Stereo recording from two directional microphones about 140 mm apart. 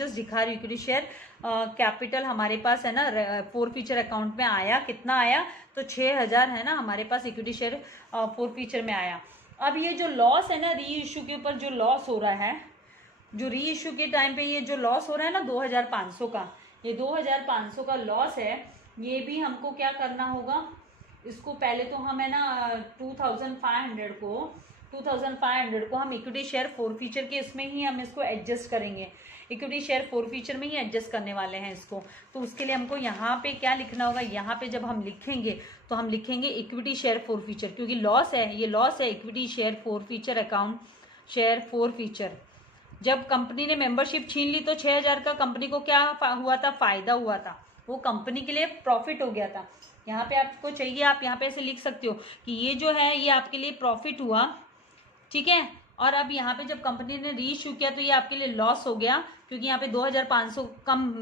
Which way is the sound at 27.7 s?
15° right (ahead or behind).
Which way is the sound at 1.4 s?
10° left (ahead or behind).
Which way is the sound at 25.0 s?
60° right (ahead or behind).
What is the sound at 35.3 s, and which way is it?
A woman's voice, 25° left (ahead or behind).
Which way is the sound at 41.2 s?
30° left (ahead or behind).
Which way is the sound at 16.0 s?
10° right (ahead or behind).